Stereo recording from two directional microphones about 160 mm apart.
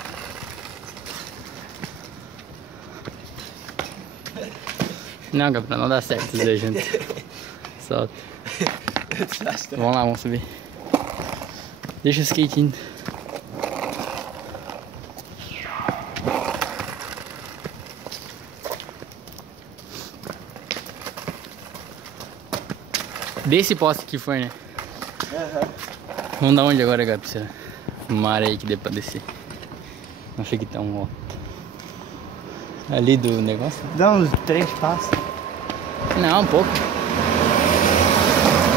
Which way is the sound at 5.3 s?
20° right (ahead or behind).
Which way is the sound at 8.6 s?
15° right (ahead or behind).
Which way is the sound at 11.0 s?
25° right (ahead or behind).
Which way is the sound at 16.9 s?
10° right (ahead or behind).